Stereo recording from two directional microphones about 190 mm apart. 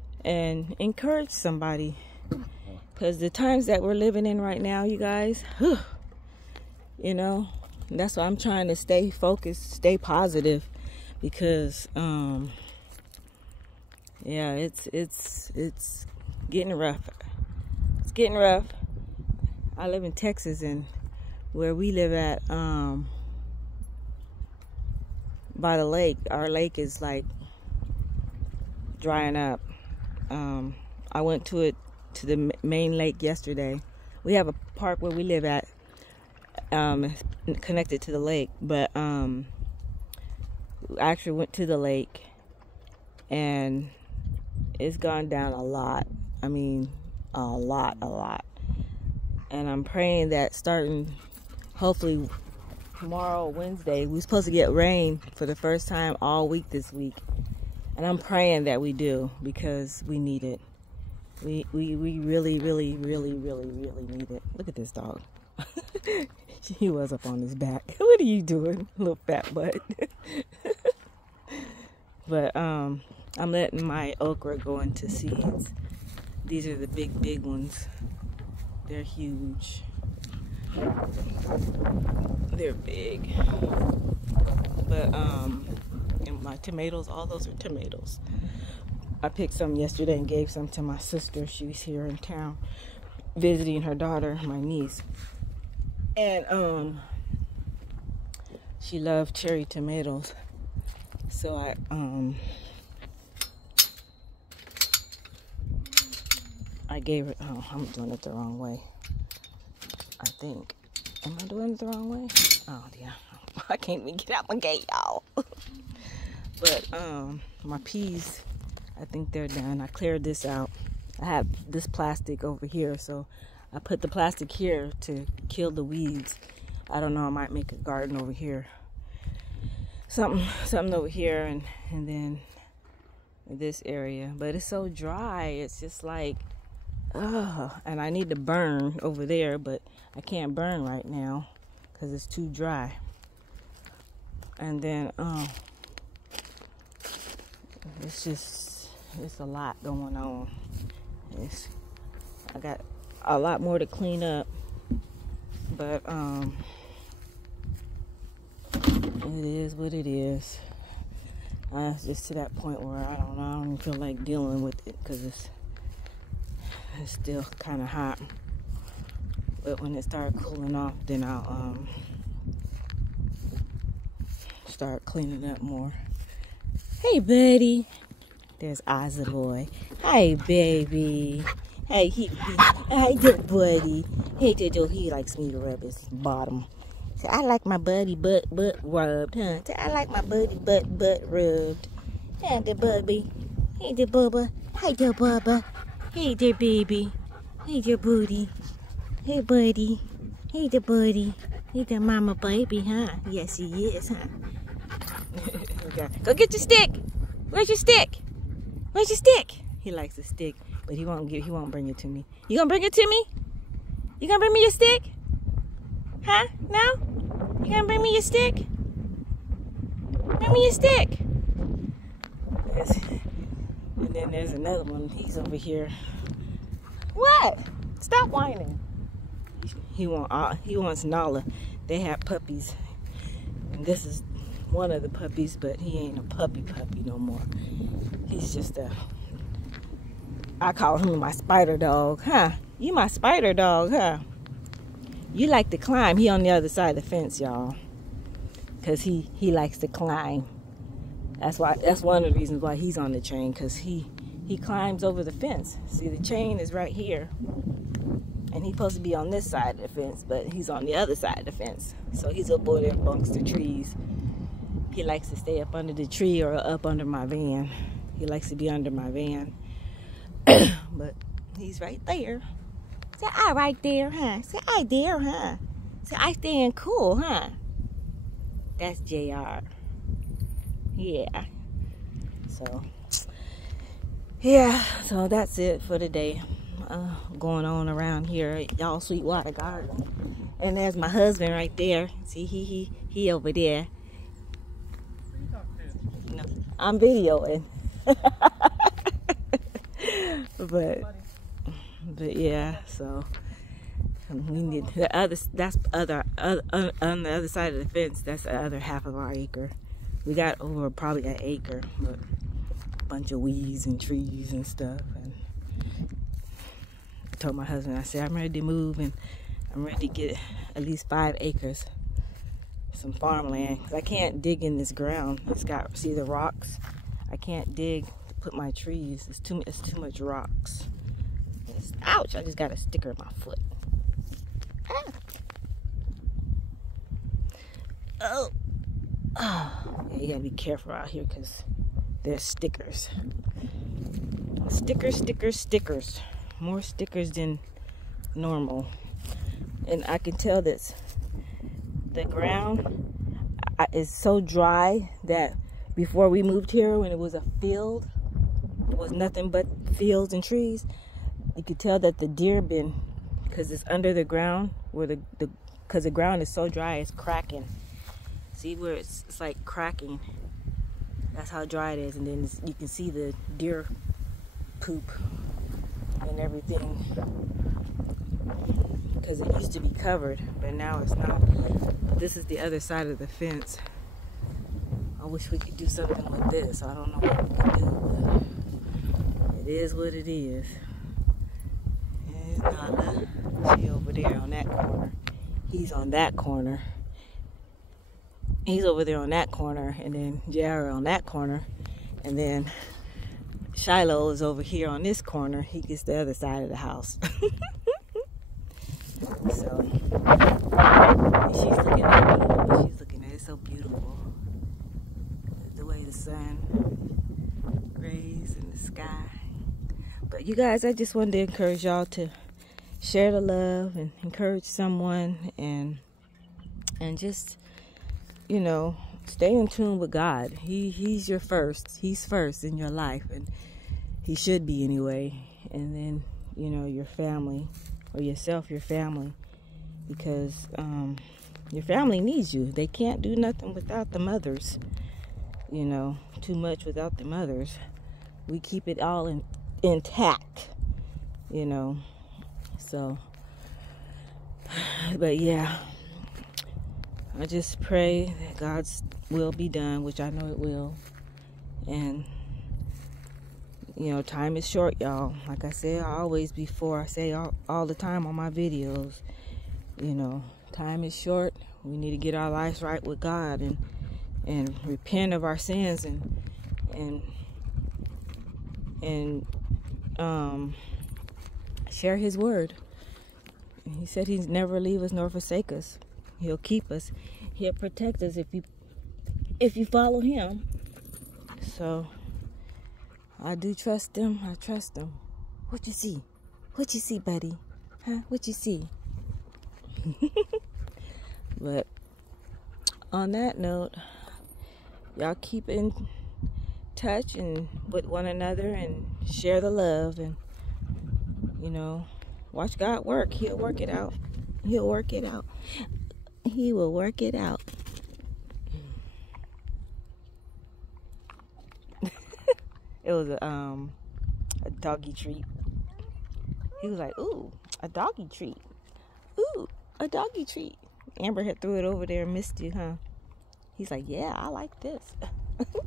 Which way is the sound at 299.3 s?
10° right (ahead or behind).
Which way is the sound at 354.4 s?
40° left (ahead or behind).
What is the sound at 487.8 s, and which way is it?
Speech, 40° right (ahead or behind).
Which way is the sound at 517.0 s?
40° left (ahead or behind).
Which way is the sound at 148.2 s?
20° left (ahead or behind).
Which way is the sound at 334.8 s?
15° right (ahead or behind).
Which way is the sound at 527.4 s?
5° right (ahead or behind).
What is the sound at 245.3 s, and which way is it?
Speech, centre (ahead or behind).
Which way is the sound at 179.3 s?
30° left (ahead or behind).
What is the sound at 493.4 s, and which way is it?
Speech, 15° left (ahead or behind).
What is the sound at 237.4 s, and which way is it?
Speech, 25° left (ahead or behind).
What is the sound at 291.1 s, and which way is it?
Speech, 10° left (ahead or behind).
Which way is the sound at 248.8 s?
Centre (ahead or behind).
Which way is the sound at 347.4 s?
15° left (ahead or behind).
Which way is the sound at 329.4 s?
5° left (ahead or behind).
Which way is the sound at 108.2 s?
25° left (ahead or behind).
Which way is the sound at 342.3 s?
20° left (ahead or behind).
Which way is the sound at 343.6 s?
10° left (ahead or behind).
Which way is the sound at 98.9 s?
Centre (ahead or behind).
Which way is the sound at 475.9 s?
20° left (ahead or behind).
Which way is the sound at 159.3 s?
20° left (ahead or behind).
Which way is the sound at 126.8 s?
20° left (ahead or behind).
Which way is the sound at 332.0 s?
5° left (ahead or behind).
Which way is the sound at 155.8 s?
10° left (ahead or behind).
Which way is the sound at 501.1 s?
20° left (ahead or behind).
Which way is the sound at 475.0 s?
Centre (ahead or behind).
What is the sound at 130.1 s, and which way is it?
Speech, 5° left (ahead or behind).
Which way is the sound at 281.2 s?
10° right (ahead or behind).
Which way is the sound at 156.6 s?
Centre (ahead or behind).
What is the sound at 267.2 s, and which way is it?
Speech, 15° right (ahead or behind).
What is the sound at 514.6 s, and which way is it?
Speech, 20° left (ahead or behind).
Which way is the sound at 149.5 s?
5° left (ahead or behind).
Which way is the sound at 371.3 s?
Centre (ahead or behind).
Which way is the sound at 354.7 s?
10° left (ahead or behind).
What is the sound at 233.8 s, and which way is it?
Speech, 5° left (ahead or behind).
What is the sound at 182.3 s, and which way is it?
Speech, 5° left (ahead or behind).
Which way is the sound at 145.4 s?
50° right (ahead or behind).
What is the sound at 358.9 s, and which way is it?
Speech, 10° left (ahead or behind).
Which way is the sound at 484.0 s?
10° left (ahead or behind).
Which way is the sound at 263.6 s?
5° left (ahead or behind).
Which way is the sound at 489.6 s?
35° right (ahead or behind).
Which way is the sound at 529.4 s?
Centre (ahead or behind).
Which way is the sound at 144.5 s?
10° left (ahead or behind).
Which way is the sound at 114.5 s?
10° left (ahead or behind).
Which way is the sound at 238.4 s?
Centre (ahead or behind).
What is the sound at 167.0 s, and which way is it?
Speech, 25° left (ahead or behind).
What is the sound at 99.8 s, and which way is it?
Speech, 25° left (ahead or behind).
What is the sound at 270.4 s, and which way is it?
Speech, 10° left (ahead or behind).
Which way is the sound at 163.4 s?
20° left (ahead or behind).